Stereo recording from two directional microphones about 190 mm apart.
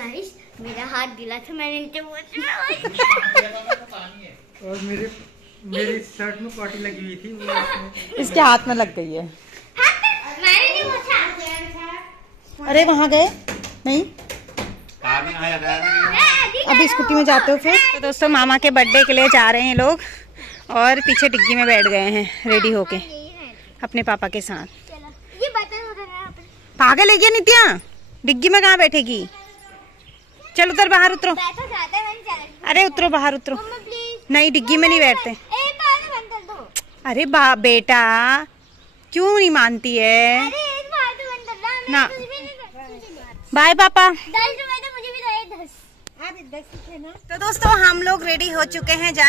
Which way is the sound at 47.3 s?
10° left (ahead or behind).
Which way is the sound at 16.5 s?
25° left (ahead or behind).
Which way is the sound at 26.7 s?
10° left (ahead or behind).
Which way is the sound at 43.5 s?
5° left (ahead or behind).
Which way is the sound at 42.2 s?
5° right (ahead or behind).